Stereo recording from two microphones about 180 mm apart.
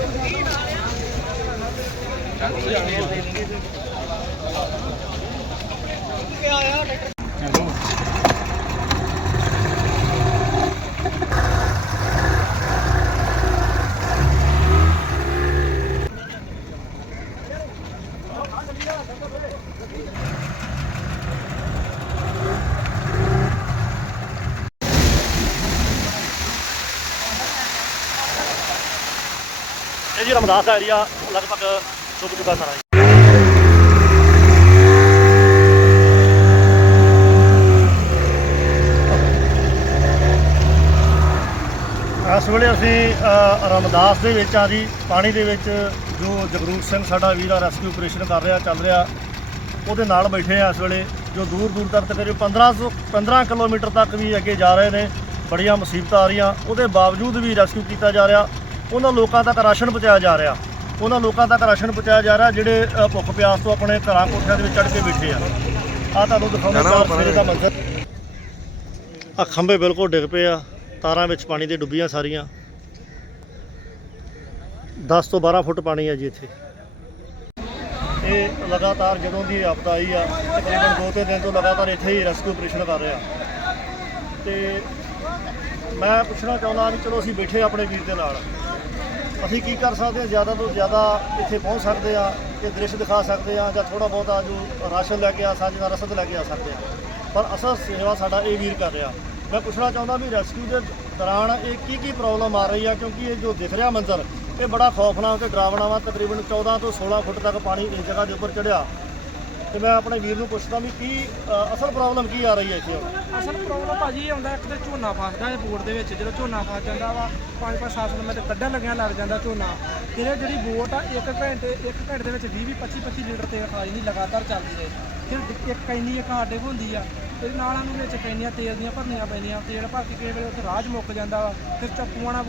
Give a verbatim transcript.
ਇਹ ਜੀ ਰਮਦਾਸ ਦਾ ਏਰੀਆ ਲਗਭਗ ਸੁੱਕ ਚੁੱਕਾ ਸਾਰਾ ਜੀ। ਇਸ ਵੇਲੇ ਅਸੀਂ ਰਮਦਾਸ ਦੇ ਵਿੱਚ ਆ ਜੀ, ਪਾਣੀ ਦੇ ਵਿੱਚ ਜੋ ਜਗਰੂਪ ਸਿੰਘ ਸਾਡਾ ਵੀਰ ਆ ਰੈਸਕਿਊ ਆਪਰੇਸ਼ਨ ਕਰ ਰਿਹਾ ਚੱਲ ਰਿਹਾ, ਉਹਦੇ ਨਾਲ ਬੈਠੇ ਆ ਇਸ ਵੇਲੇ, ਜੋ ਦੂਰ ਦੂਰ ਤੱਕ ਤਕਰੀਬਨ ਪੰਦਰਾਂ ਸੌ ਪੰਦਰਾਂ ਕਿਲੋਮੀਟਰ ਤੱਕ ਵੀ ਅੱਗੇ ਜਾ ਰਹੇ ਨੇ। ਬੜੀਆਂ ਮੁਸੀਬਤਾਂ ਆ ਰਹੀਆਂ, ਉਹਦੇ ਬਾਵਜੂਦ ਵੀ ਰੈਸਕਿਊ ਕੀਤਾ ਜਾ ਰਿਹਾ। ਉਹਨਾਂ ਲੋਕਾਂ ਤੱਕ ਰਾਸ਼ਨ ਪਹੁੰਚਾਇਆ ਜਾ ਰਿਹਾ ਉਹਨਾਂ ਲੋਕਾਂ ਤੱਕ ਰਾਸ਼ਨ ਪਹੁੰਚਾਇਆ ਜਾ ਰਿਹਾ ਜਿਹੜੇ ਭੁੱਖ ਪਿਆਸ ਤੋਂ ਆਪਣੇ ਘਰਾਂ ਕੋਠਿਆਂ ਦੇ ਵਿੱਚ ਚੜ੍ਹ ਕੇ ਬੈਠੇ ਆ। ਆਹ ਤੁਹਾਨੂੰ ਦਿਖਾਉਣਾ ਸਵੇਰੇ ਦਾ ਮੰਜ਼ਰ। ਆਹ ਖੰਭੇ ਬਿਲਕੁਲ ਡਿੱਗ ਪਏ ਆ, ਤਾਰਾਂ ਵਿੱਚ ਪਾਣੀ ਦੇ ਡੁੱਬੀਆਂ ਸਾਰੀਆਂ। ਦਸ ਤੋਂ ਬਾਰਾਂ ਫੁੱਟ ਪਾਣੀ ਆ ਜੀ ਇੱਥੇ। ਇਹ ਲਗਾਤਾਰ ਜਦੋਂ ਦੀ ਆਪਦਾ ਆਈ ਆ ਤਕਰੀਬਨ ਦੋ ਤਿੰਨ ਦਿਨ ਤੋਂ ਲਗਾਤਾਰ ਇੱਥੇ ਹੀ ਰੈਸਕਿਊ ਆਪਰੇਸ਼ਨ ਕਰ ਰਿਹਾ। ਅਤੇ ਮੈਂ ਪੁੱਛਣਾ ਚਾਹੁੰਦਾ ਵੀ ਚਲੋ ਅਸੀਂ ਬੈਠੇ ਆਪਣੇ ਵੀਰ ਦੇ ਨਾਲ, ਅਸੀਂ ਕੀ ਕਰ ਸਕਦੇ ਹਾਂ? ਜ਼ਿਆਦਾ ਤੋਂ ਜ਼ਿਆਦਾ ਇੱਥੇ ਪਹੁੰਚ ਸਕਦੇ ਹਾਂ, ਇਹ ਦ੍ਰਿਸ਼ ਦਿਖਾ ਸਕਦੇ ਹਾਂ, ਜਾਂ ਥੋੜ੍ਹਾ ਬਹੁਤਾ ਜੋ ਰਾਸ਼ਨ ਲੈ ਕੇ ਆ ਸਕਦੇ, ਰਸਦ ਲੈ ਕੇ ਆ ਸਕਦੇ ਹਾਂ। ਪਰ ਅਸਲ ਸੇਵਾ ਸਾਡਾ ਇਹ ਵੀਰ ਕਰ ਰਿਹਾ। ਮੈਂ ਪੁੱਛਣਾ ਚਾਹੁੰਦਾ ਵੀ ਰੈਸਕਿਊ ਦੇ ਦੌਰਾਨ ਇਹ ਕੀ ਕੀ ਪ੍ਰੋਬਲਮ ਆ ਰਹੀ ਆ, ਕਿਉਂਕਿ ਇਹ ਜੋ ਦਿਖ ਰਿਹਾ ਮੰਜ਼ਰ ਇਹ ਬੜਾ ਖੌਫਨਾਕ ਅਤੇ ਡਰਾਵਣਾ ਵਾ। ਤਕਰੀਬਨ ਚੌਦਾਂ ਤੋਂ ਸੋਲਾਂ ਫੁੱਟ ਤੱਕ ਪਾਣੀ ਇਸ ਜਗ੍ਹਾ ਦੇ ਉੱਪਰ ਚੜ੍ਹਿਆ। ਅਤੇ ਮੈਂ ਆਪਣੇ ਵੀਰ ਨੂੰ ਪੁੱਛਦਾ ਵੀ ਕੀ ਅਸਲ ਪ੍ਰੋਬਲਮ ਕੀ ਆ ਰਹੀ ਹੈ ਇੱਥੇ? ਅਸਲ ਪ੍ਰੋਬਲਮ ਭਾਜੀ ਇਹ ਆਉਂਦਾ, ਇੱਕ ਤਾਂ ਝੋਨਾ ਫਸਦਾ ਹੈ ਬੋਟ ਦੇ ਵਿੱਚ। ਜਦੋਂ ਝੋਨਾ ਫਸ ਜਾਂਦਾ ਵਾ ਪੰਜ ਪੰਜ ਸੱਤ ਸੱਤ ਮਿੰਟ ਕੱਢਣ ਲੱਗਿਆ ਲੱਗ ਜਾਂਦਾ ਝੋਨਾ। ਫਿਰ ਇਹ ਜਿਹੜੀ ਬੋਟ ਆ ਇੱਕ ਘੰਟੇ ਇੱਕ ਘੰਟੇ ਦੇ ਵਿੱਚ ਵੀਹ ਵੀਹ ਪੱਚੀ ਪੱਚੀ ਲੀਟਰ ਤੇਲ ਖਾ ਜਾਂਦੀ ਲਗਾਤਾਰ ਚੱਲਦੀ ਹੈ। ਫਿਰ ਇੱਕ ਕੈਨੀ ਇੱਕ ਸਾਡੇ ਕੋਲ ਹੁੰਦੀ ਆ, ਫਿਰ ਨਾਲਾਂ ਨੂੰ ਵਿੱਚ ਕੈਨੀਆਂ ਤੇਲ ਦੀਆਂ ਭਰਨੀਆਂ ਪੈਂਦੀਆਂ। ਤੇਲ ਭਰ ਕੇ ਕਿਸੇ ਵੇਲੇ ਉੱਥੇ ਰਾਹ 'ਚ ਮੁੱਕ ਜਾਂਦਾ ਵਾ, ਫਿਰ ਚੱਪੂਆਂ ਨਾਲ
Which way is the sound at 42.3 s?
10° right (ahead or behind).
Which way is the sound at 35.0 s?
45° right (ahead or behind).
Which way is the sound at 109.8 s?
25° right (ahead or behind).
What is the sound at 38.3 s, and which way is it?
Vehicle, 40° right (ahead or behind).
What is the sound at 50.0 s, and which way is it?
Speech, 10° right (ahead or behind).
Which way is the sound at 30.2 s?
Centre (ahead or behind).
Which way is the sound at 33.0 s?
Centre (ahead or behind).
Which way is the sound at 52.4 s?
Centre (ahead or behind).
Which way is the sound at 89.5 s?
20° right (ahead or behind).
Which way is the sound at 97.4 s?
25° right (ahead or behind).